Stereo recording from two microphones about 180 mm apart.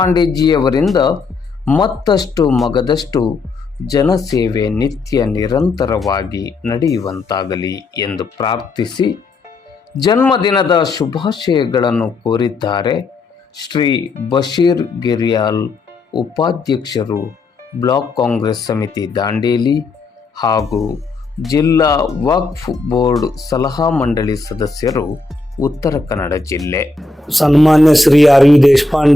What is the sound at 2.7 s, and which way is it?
Speech, 25° left (ahead or behind).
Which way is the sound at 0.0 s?
25° left (ahead or behind).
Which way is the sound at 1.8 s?
20° left (ahead or behind).